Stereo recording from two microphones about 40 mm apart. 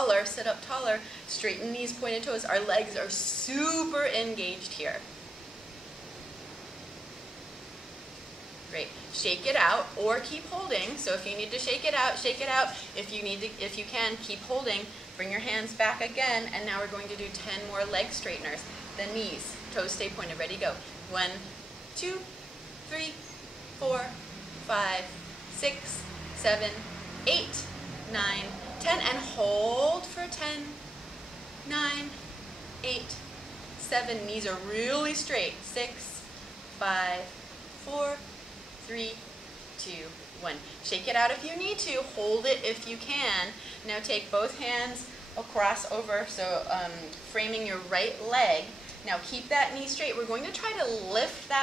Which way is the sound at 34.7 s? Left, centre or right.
Centre.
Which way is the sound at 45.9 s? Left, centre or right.
Centre.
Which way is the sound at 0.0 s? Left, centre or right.
Centre.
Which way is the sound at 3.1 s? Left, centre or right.
Centre.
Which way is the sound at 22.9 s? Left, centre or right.
Centre.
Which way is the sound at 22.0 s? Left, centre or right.
Centre.